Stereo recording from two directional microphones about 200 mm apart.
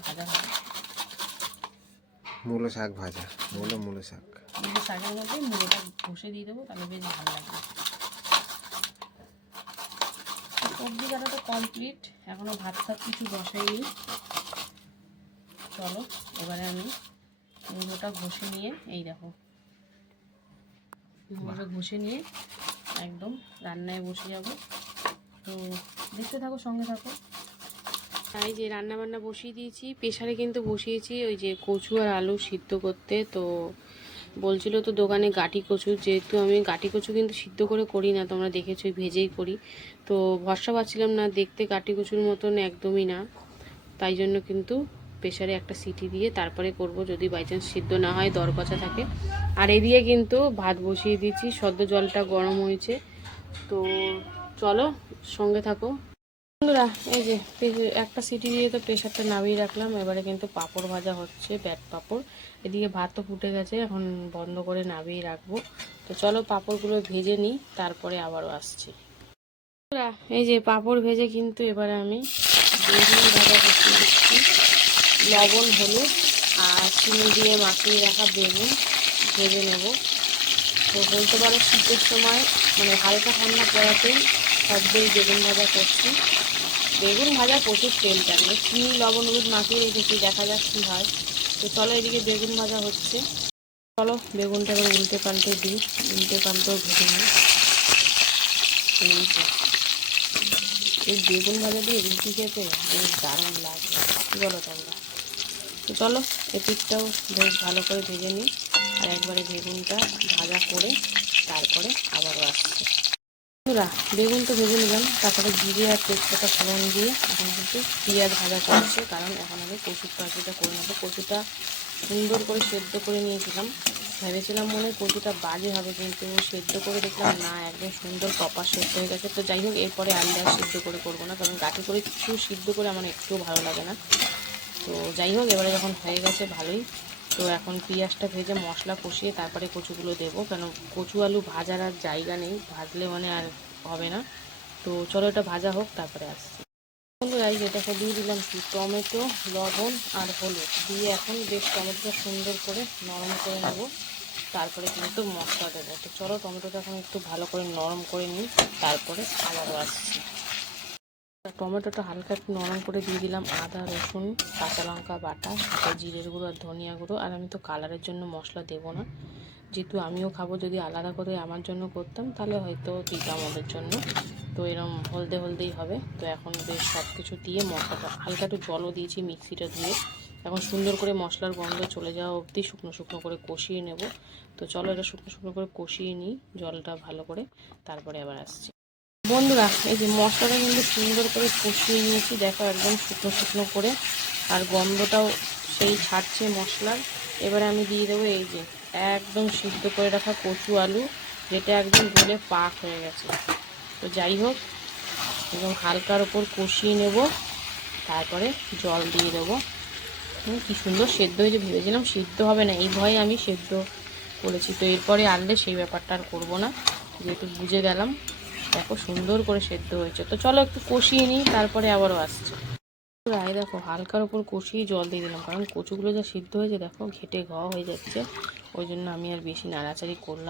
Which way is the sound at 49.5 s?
10° right (ahead or behind).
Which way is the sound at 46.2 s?
Centre (ahead or behind).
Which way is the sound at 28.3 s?
Centre (ahead or behind).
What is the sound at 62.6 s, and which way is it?
Speech, 15° right (ahead or behind).